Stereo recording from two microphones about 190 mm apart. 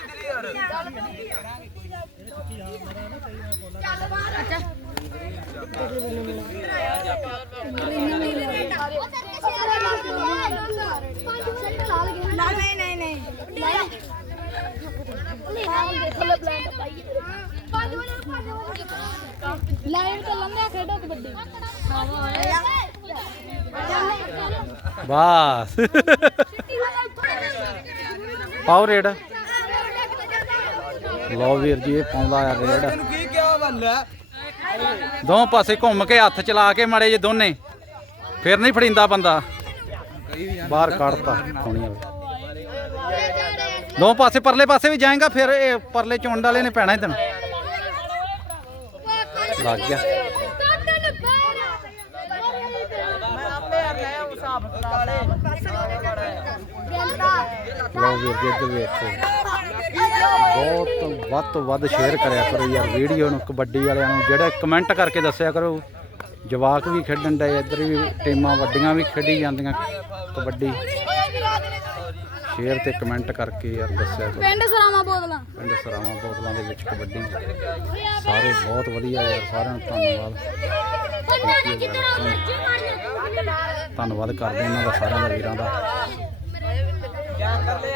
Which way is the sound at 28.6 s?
10° left (ahead or behind).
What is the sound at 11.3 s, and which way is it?
Speech, 20° left (ahead or behind).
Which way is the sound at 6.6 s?
60° left (ahead or behind).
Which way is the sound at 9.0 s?
20° right (ahead or behind).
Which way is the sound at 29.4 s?
60° left (ahead or behind).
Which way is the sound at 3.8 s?
60° left (ahead or behind).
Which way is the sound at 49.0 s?
50° left (ahead or behind).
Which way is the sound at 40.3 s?
60° left (ahead or behind).